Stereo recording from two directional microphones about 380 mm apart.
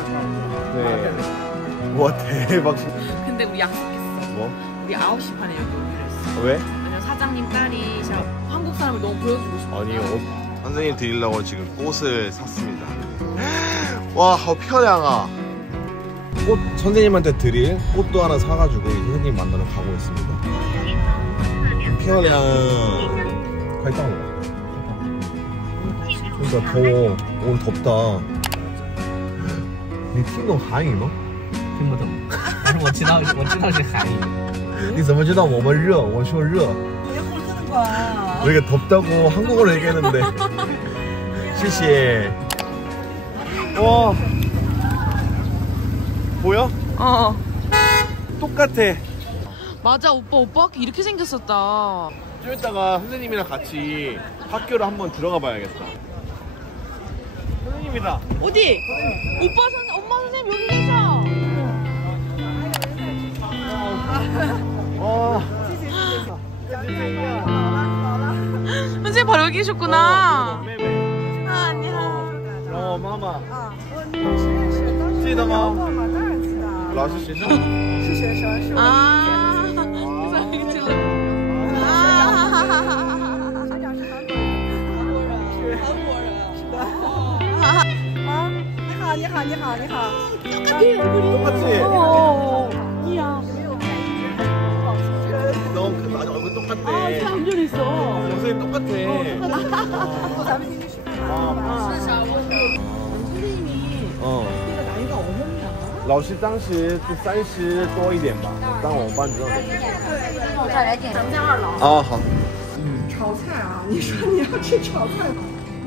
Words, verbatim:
네. 와 대박. 근데 우리 약속했어. 뭐? 우리 아홉 시 반에 여기 오기로 했어. 왜? 왜냐면 사장님 딸이 샵 한국 사람을 너무 보여주고 싶어. 아니요. 선생님 드리려고 지금 꽃을 샀습니다. 와, 好漂亮啊. 꽃 선생님한테 드릴 꽃도 하나 사가지고 선생님 만나러 가고 있습니다. 漂亮. 快到了. 그러니까 더워. 오늘 덥다. 你听懂韩语吗？听不懂。但是我知道，我知道是韩语。你怎么知道我们热？我说热。왜 꼴뜨는 거야? 왜 이렇게 덥다고 한국어로 얘기했는데. 谢谢. 와. 보여? 어. 똑같아. 맞아, 오빠 오빠 학교 이렇게 생겼었다. 좀 이따가 선생님이랑 같이 학교를 한번 들어가 봐야겠다. 선생님이다. 어디? 선생님. 오빠 선생님, 엄마 선생님 여기 계셔. 어. 선생님 바로 여기 계셨구나. 아, 안녕. 어, 마마. 记得吗？老师学生是学生是啊，去了啊，哈哈哈哈哈！家长是韩国人，是韩国人，是的。啊，你好，你好，你好，你好。똑같이. 어, 이야. 너 그 맞아 얼굴 똑같대. 아, 진짜 완전 있어. 목소리 똑같아. 선생님이 그때가 나이가 어머니야. 老师当时是三十多一点吧，当我们班主任。我再来点什么叫二老？啊好。嗯，炒菜啊，你说你要吃炒菜吗？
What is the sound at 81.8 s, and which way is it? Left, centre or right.
Music, centre.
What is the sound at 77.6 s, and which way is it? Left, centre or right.
Music, centre.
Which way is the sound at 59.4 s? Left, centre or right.
Centre.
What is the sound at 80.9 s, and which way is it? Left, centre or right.
Music, centre.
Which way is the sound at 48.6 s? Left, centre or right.
Centre.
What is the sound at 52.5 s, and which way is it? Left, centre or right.
Speech, centre.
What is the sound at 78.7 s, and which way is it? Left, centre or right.
Music, centre.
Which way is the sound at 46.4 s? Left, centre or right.
Centre.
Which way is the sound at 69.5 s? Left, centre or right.
Centre.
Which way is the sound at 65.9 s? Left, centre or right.
Centre.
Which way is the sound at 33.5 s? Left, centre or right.
Centre.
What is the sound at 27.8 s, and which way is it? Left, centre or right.
Speech, centre.